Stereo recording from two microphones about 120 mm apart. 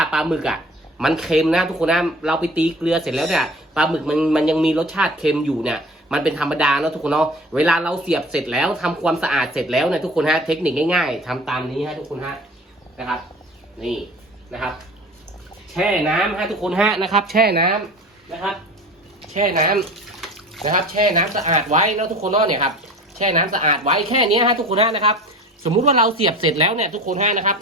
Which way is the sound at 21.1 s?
80° right.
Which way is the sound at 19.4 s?
90° right.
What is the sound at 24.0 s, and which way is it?
A woman's voice, 45° right (ahead or behind).